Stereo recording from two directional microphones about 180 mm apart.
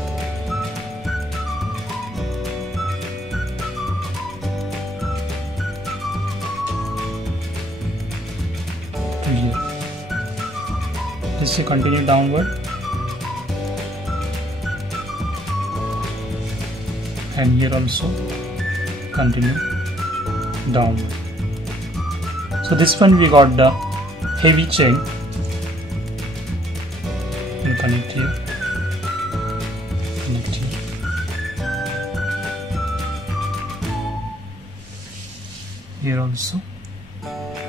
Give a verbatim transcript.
इससे continue downward and here also continue downward. So this one we got the heavy chain and connect here, connect here. Here also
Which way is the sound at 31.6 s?
Centre (ahead or behind).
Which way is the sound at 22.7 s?
30° right (ahead or behind).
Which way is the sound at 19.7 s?
Centre (ahead or behind).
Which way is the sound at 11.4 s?
30° right (ahead or behind).